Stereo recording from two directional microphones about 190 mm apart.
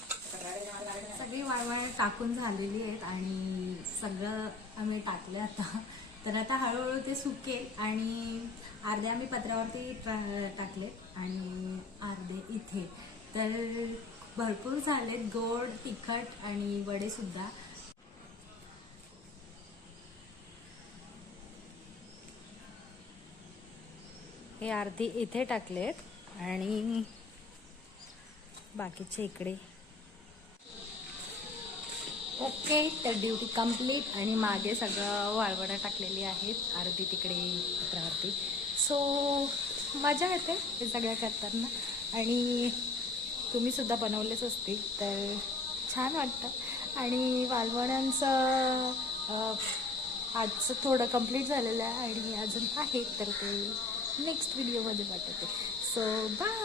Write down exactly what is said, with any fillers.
सगळी वाळवण टाकून झालेली आहेत आणि सगळं आम्ही टाकलं आता. तर आता हळूहळू ते सुकेल आणि अर्धे आम्ही पत्रावरती टाकले आणि अर्धे इथे. तर भरपूर झालेत गोड तिखट आणि वडे सुद्धा. हे अर्धी इथे टाकलेत आणि बाकीचे इकडे. ओके, तर ड्युटी कंप्लीट आणि मागे सगळं वाळवणं टाकलेली आहेत, अर्धी तिकडे पत्रावरती. सो मजा येते हे सगळं करताना आणि तुम्ही सुद्धा बनवलेच असतील तर छान वाटतं. आणि वाळवणांचं आजचं थोडं कंप्लीट झालेलं आहे आणि अजून आहे तर ते नेक्स्ट व्हिडिओमध्ये पाठवते. So bye.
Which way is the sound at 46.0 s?
10° right (ahead or behind).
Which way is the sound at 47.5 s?
15° right (ahead or behind).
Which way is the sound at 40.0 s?
10° right (ahead or behind).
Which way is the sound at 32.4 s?
15° right (ahead or behind).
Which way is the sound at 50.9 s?
15° right (ahead or behind).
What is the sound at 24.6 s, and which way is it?
A woman's voice, 5° left (ahead or behind).